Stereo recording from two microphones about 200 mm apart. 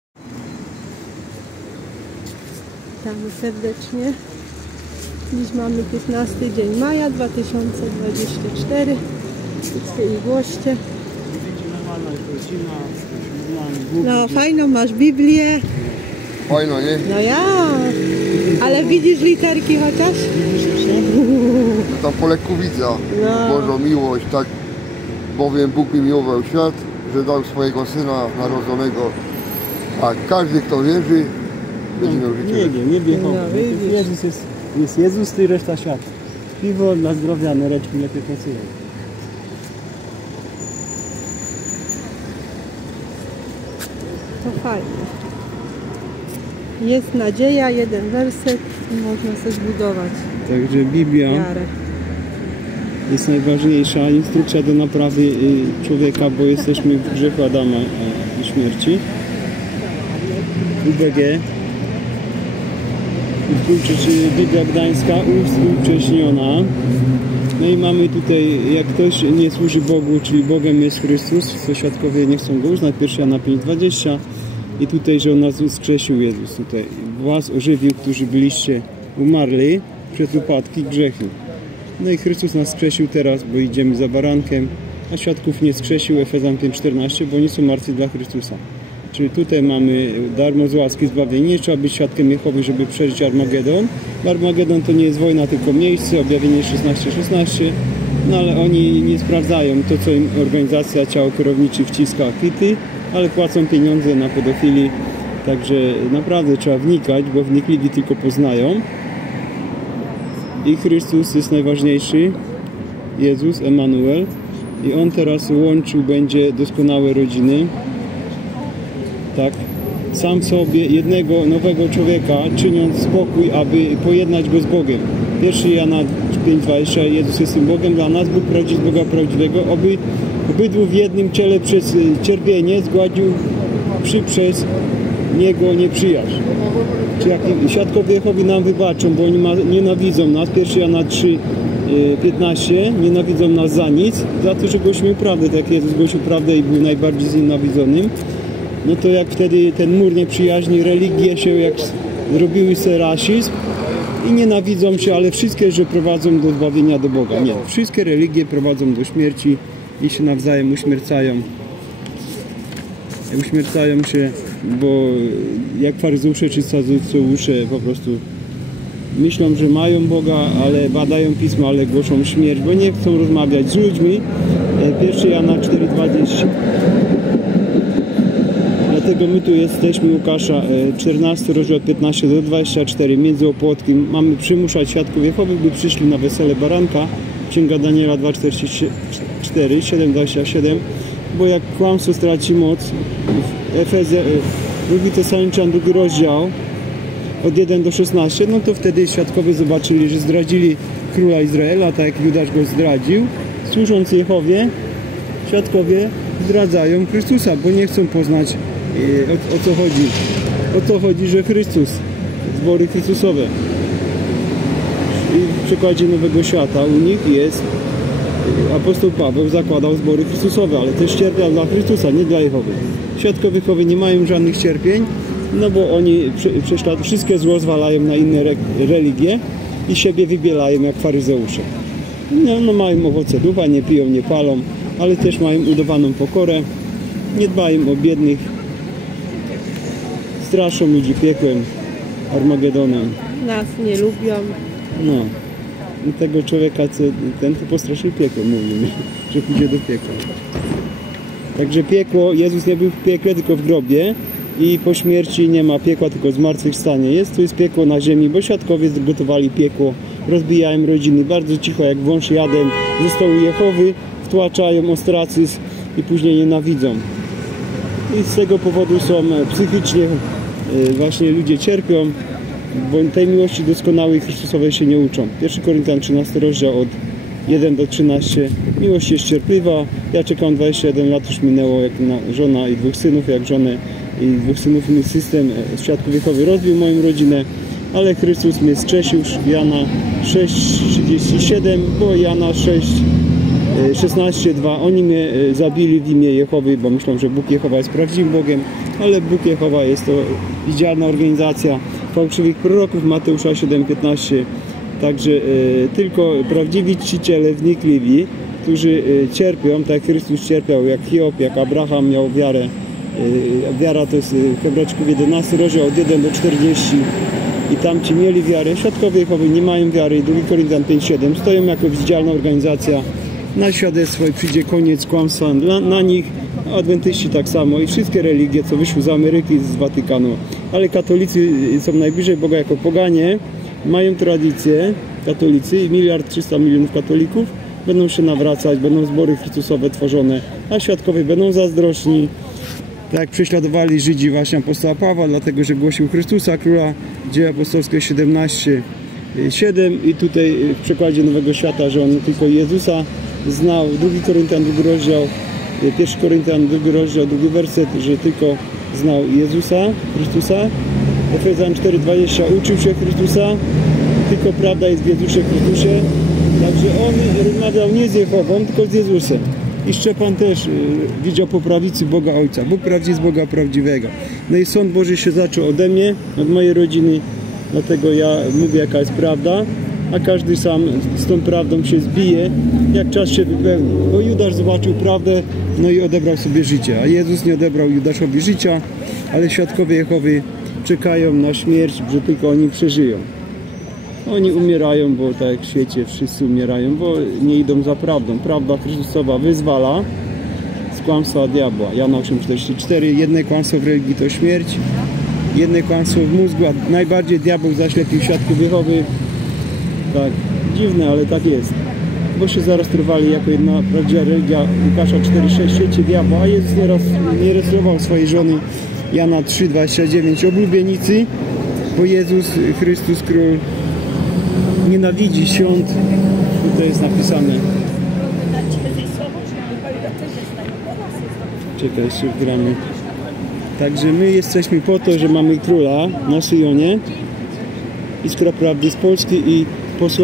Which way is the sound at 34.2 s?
30° left (ahead or behind).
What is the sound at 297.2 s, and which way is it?
Speech, 40° right (ahead or behind).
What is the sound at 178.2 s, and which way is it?
Vehicle, 50° left (ahead or behind).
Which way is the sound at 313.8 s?
35° right (ahead or behind).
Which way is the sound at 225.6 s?
30° right (ahead or behind).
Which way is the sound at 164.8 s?
40° right (ahead or behind).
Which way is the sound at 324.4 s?
50° right (ahead or behind).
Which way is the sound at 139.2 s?
30° right (ahead or behind).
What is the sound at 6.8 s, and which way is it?
Speech, 25° right (ahead or behind).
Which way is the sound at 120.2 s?
35° right (ahead or behind).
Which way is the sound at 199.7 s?
35° right (ahead or behind).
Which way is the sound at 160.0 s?
50° right (ahead or behind).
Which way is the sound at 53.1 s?
40° right (ahead or behind).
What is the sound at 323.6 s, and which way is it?
Speech, 50° right (ahead or behind).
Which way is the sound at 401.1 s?
30° right (ahead or behind).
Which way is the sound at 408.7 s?
25° right (ahead or behind).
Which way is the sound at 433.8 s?
55° right (ahead or behind).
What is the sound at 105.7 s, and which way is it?
Speech, 35° right (ahead or behind).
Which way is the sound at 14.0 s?
45° right (ahead or behind).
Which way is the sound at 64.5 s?
30° right (ahead or behind).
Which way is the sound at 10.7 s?
20° right (ahead or behind).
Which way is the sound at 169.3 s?
30° right (ahead or behind).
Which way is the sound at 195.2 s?
35° right (ahead or behind).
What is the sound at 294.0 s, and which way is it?
Speech, 35° right (ahead or behind).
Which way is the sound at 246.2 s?
35° right (ahead or behind).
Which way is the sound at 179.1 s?
30° right (ahead or behind).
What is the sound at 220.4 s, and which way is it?
Speech, 30° right (ahead or behind).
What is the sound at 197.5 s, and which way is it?
Speech, 35° right (ahead or behind).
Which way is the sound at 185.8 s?
35° right (ahead or behind).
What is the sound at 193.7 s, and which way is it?
Speech, 35° right (ahead or behind).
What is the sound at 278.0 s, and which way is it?
Speech, 35° right (ahead or behind).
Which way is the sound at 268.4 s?
30° right (ahead or behind).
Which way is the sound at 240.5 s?
35° right (ahead or behind).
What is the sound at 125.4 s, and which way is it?
Speech, 40° right (ahead or behind).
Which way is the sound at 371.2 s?
40° right (ahead or behind).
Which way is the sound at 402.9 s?
45° right (ahead or behind).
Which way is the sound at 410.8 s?
25° right (ahead or behind).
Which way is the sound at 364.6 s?
30° right (ahead or behind).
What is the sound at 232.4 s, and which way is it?
Speech, 30° right (ahead or behind).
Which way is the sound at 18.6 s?
30° right (ahead or behind).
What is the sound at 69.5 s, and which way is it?
Speech, 40° right (ahead or behind).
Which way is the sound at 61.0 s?
50° right (ahead or behind).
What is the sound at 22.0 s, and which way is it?
Speech, centre (ahead or behind).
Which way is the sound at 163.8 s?
55° right (ahead or behind).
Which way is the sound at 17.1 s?
25° right (ahead or behind).